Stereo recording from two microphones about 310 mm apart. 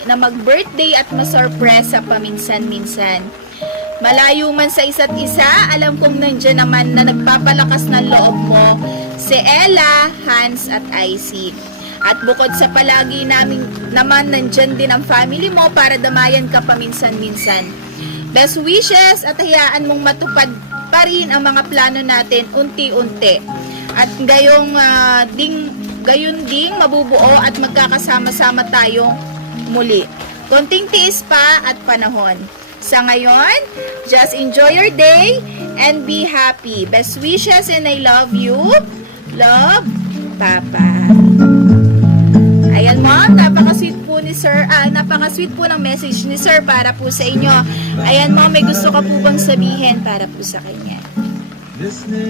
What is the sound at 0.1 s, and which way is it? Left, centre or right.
A woman's voice, right.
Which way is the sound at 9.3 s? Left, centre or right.
Right.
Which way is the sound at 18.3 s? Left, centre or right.
Right.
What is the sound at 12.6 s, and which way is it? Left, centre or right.
A woman's voice, right.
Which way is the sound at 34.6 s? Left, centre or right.
Right.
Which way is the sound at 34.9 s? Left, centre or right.
Right.